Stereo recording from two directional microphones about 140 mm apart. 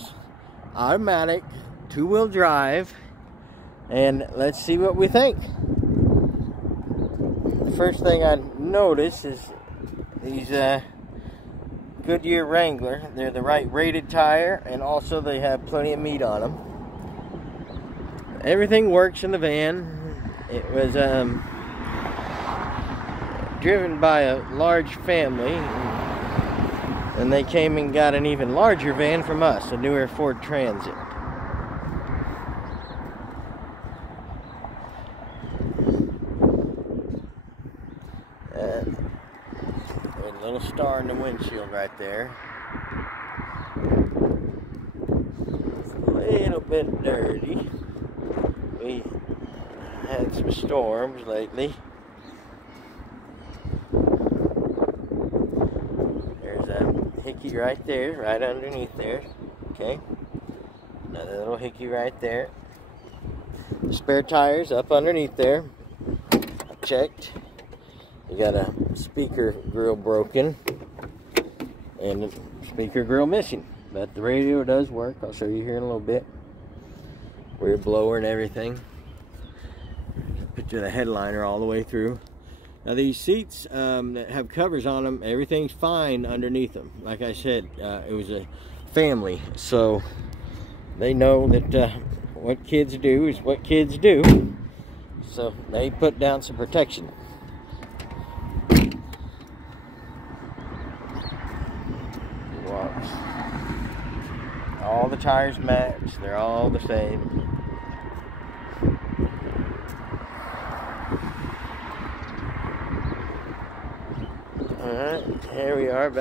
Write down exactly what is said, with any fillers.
automatic, two-wheel drive, and let's see what we think. The first thing I notice is these uh, Goodyear Wrangler. They're the right rated tire, and also they have plenty of meat on them. Everything works in the van. It was um, driven by a large family, and they came and got an even larger van from us, a newer Ford Transit. Uh, a little star in the windshield right there. It's a little bit dirty. We had some storms lately. There's a hickey right there, right underneath there. Okay. Another little hickey right there. Spare tires up underneath there. Checked. You got a speaker grill broken and a speaker grill missing, but the radio does work. I'll show you here in a little bit. Rear blower and everything. Picture the headliner all the way through. Now these seats um, that have covers on them, everything's fine underneath them. Like I said, uh, it was a family, so they know that uh, what kids do is what kids do. So they put down some protection. All the tires match, they're all the same. Alright, here we are back.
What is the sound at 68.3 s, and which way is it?
Speech, 25° left (ahead or behind).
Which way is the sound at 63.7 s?
25° left (ahead or behind).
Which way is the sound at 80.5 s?
15° right (ahead or behind).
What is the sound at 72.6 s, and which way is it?
Speech, 25° left (ahead or behind).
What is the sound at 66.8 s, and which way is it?
Speech, 25° left (ahead or behind).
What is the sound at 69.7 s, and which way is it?
Speech, 30° left (ahead or behind).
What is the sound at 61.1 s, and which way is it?
Speech, 10° left (ahead or behind).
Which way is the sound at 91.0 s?
60° left (ahead or behind).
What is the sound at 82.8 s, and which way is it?
Speech, 90° right.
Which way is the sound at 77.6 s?
10° left (ahead or behind).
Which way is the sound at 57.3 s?
15° left (ahead or behind).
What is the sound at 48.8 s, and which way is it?
Speech, 10° left (ahead or behind).